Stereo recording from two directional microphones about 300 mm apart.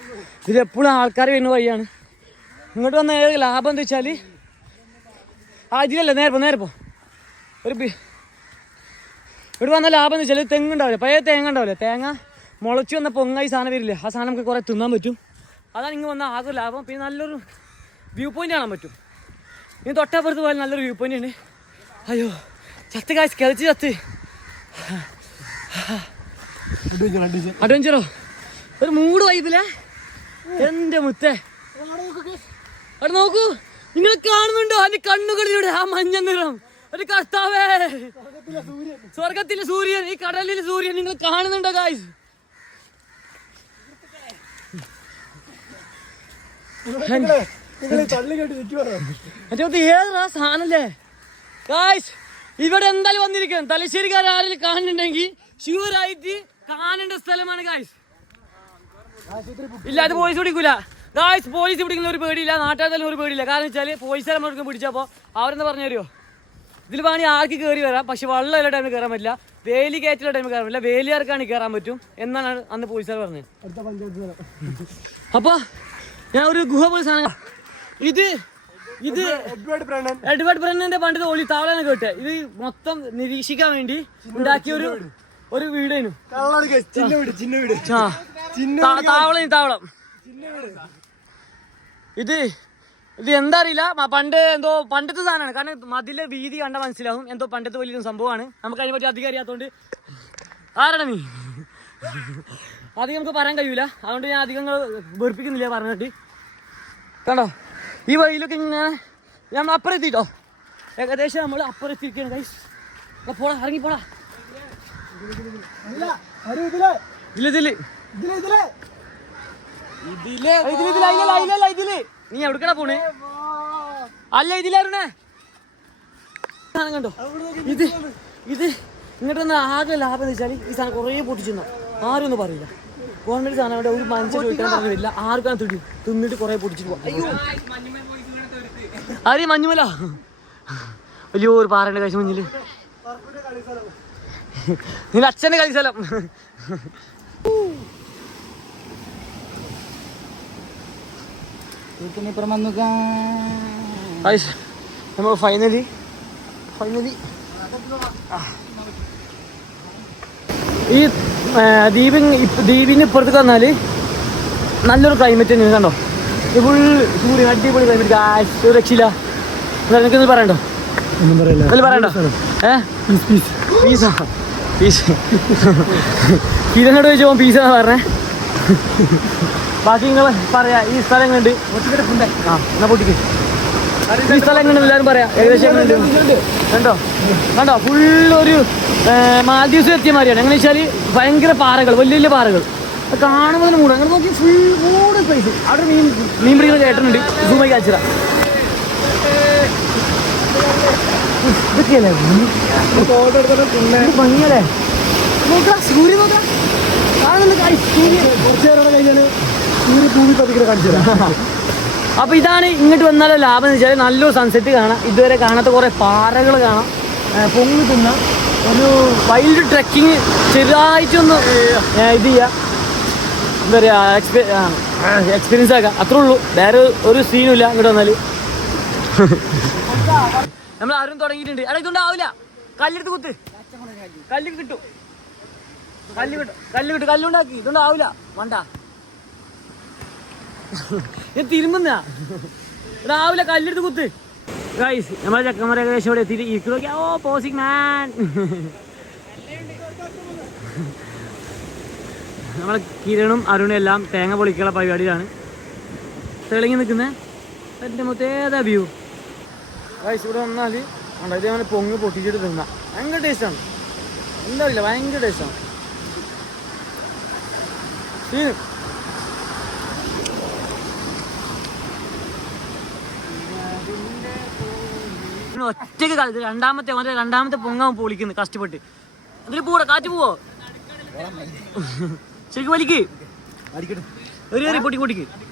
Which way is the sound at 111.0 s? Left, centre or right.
Centre.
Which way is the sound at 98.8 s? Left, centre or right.
Right.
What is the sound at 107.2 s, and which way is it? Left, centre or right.
A man's voice, centre.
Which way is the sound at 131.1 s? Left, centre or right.
Centre.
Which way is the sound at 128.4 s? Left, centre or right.
Centre.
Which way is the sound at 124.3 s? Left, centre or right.
Centre.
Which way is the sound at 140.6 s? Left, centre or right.
Centre.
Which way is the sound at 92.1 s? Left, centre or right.
Centre.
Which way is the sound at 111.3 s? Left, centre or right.
Centre.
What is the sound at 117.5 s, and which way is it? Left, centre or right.
Speech, centre.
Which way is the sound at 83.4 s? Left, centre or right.
Right.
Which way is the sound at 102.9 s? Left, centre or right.
Centre.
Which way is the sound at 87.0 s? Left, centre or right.
Right.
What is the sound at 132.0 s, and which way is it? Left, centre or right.
A woman's voice, centre.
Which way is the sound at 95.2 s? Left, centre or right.
Centre.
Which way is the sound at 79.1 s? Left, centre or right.
Centre.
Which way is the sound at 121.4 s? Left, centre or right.
Centre.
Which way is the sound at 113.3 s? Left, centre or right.
Centre.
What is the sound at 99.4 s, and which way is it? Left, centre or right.
A man's voice, centre.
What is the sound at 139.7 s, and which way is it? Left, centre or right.
Speech, left.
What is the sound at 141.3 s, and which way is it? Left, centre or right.
Speech, centre.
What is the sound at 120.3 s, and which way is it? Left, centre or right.
Speech, centre.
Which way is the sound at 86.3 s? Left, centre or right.
Centre.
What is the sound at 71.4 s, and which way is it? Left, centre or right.
Speech, centre.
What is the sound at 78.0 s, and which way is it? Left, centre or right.
Speech, right.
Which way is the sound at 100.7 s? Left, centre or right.
Centre.